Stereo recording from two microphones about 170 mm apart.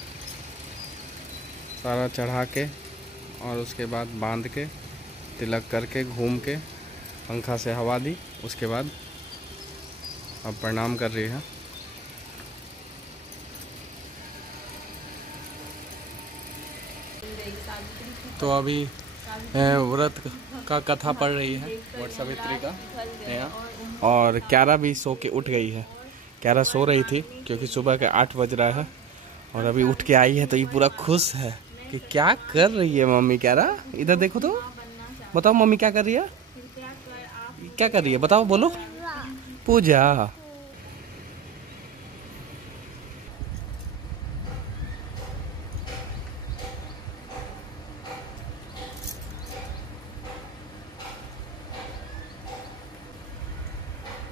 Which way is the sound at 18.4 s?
30° right (ahead or behind).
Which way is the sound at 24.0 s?
45° right (ahead or behind).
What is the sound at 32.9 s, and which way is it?
Speech, 50° right (ahead or behind).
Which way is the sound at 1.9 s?
5° left (ahead or behind).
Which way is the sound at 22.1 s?
25° right (ahead or behind).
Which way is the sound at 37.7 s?
40° right (ahead or behind).